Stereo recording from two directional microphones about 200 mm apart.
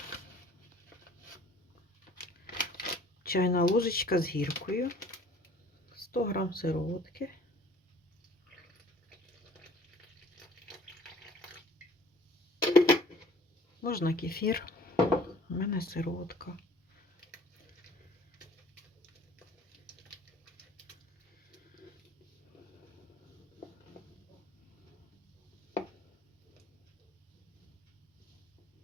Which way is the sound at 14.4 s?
50° left (ahead or behind).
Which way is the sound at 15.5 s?
50° left (ahead or behind).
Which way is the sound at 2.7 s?
50° left (ahead or behind).